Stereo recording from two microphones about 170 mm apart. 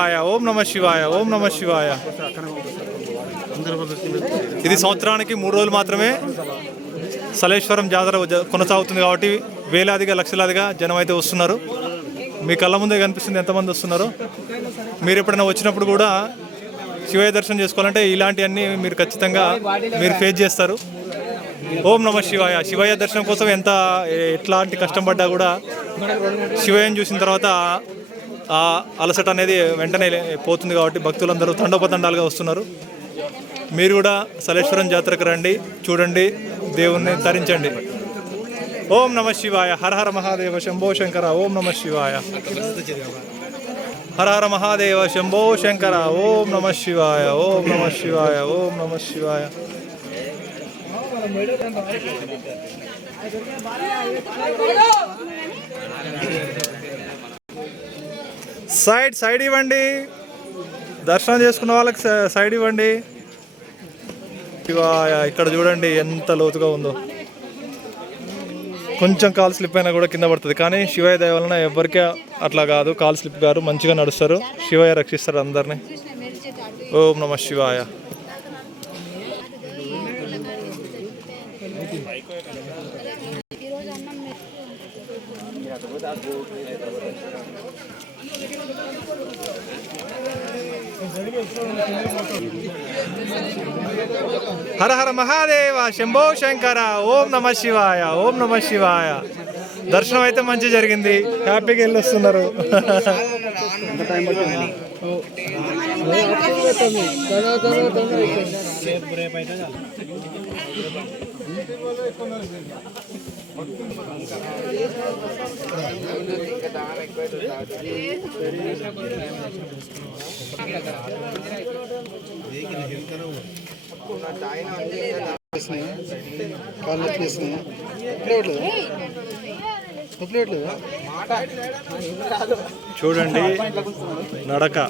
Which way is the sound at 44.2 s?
Centre (ahead or behind).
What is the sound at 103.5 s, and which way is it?
Speech, 80° left.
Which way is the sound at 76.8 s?
5° left (ahead or behind).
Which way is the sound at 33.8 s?
5° right (ahead or behind).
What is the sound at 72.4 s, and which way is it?
Speech, 5° left (ahead or behind).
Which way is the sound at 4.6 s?
Centre (ahead or behind).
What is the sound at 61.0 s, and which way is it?
Speech, 10° left (ahead or behind).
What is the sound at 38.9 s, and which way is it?
A man's voice, centre (ahead or behind).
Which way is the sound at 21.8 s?
Centre (ahead or behind).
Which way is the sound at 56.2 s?
20° left (ahead or behind).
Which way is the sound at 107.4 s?
35° right (ahead or behind).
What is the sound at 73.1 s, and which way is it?
A man's voice, 35° left (ahead or behind).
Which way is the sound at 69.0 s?
20° left (ahead or behind).